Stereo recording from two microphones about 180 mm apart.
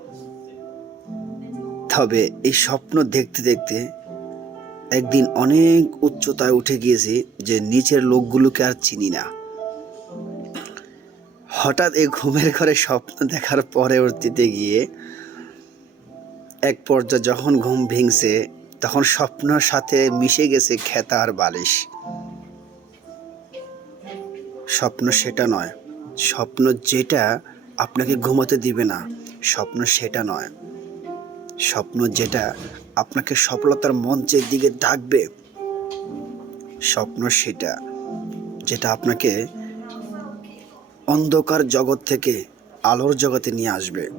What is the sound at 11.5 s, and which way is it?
Speech, 15° left (ahead or behind).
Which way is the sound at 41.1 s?
20° left (ahead or behind).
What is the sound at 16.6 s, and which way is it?
Speech, 15° left (ahead or behind).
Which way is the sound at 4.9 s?
15° left (ahead or behind).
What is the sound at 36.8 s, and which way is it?
Speech, 15° left (ahead or behind).